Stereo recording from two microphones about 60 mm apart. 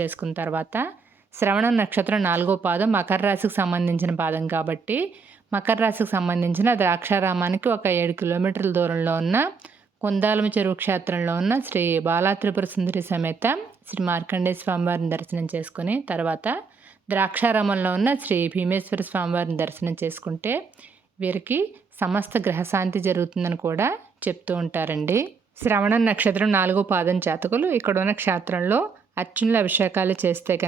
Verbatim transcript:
చేసుకున్న తర్వాత శ్రవణ నక్షత్రం నాలుగో పాదం మకర రాశికి సంబంధించిన పాదం కాబట్టి మకర రాశికి సంబంధించిన ద్రాక్షారామానికి ఒక ఏడు కిలోమీటర్ల దూరంలో ఉన్న కుందాలమ చెరువు క్షేత్రంలో ఉన్న శ్రీ బాలా త్రిపుర సుందరి సమేత శ్రీ మార్కండేయ స్వామివారిని దర్శనం చేసుకుని తర్వాత ద్రాక్షారామంలో ఉన్న శ్రీ భీమేశ్వర స్వామివారిని దర్శనం చేసుకుంటే వీరికి సమస్త గ్రహశాంతి జరుగుతుందని కూడా చెప్తూ ఉంటారండి. శ్రవణ నక్షత్రం నాలుగో పాదం జాతకులు ఇక్కడ ఉన్న క్షేత్రంలో అర్చనల అభిషేకాలు చేస్తే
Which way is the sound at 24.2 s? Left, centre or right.
Right.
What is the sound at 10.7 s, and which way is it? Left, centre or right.
Speech, right.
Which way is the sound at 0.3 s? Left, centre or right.
Right.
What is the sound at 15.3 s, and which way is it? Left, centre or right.
A woman's voice, right.